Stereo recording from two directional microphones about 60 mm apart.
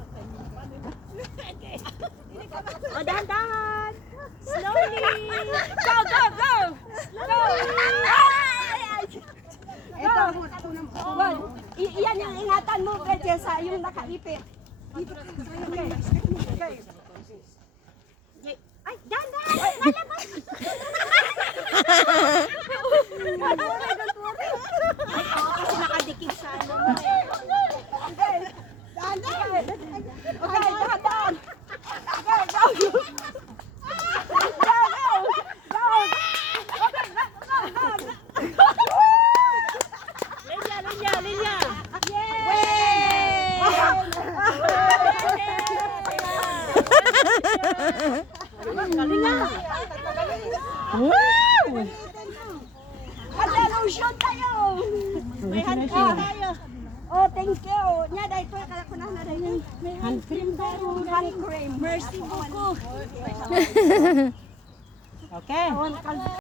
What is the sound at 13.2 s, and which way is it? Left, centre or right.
A woman's voice, right.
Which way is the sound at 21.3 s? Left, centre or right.
Left.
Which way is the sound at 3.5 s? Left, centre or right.
Centre.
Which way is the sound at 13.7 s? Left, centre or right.
Centre.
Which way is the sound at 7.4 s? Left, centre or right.
Centre.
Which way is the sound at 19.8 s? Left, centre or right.
Right.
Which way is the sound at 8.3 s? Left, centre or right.
Centre.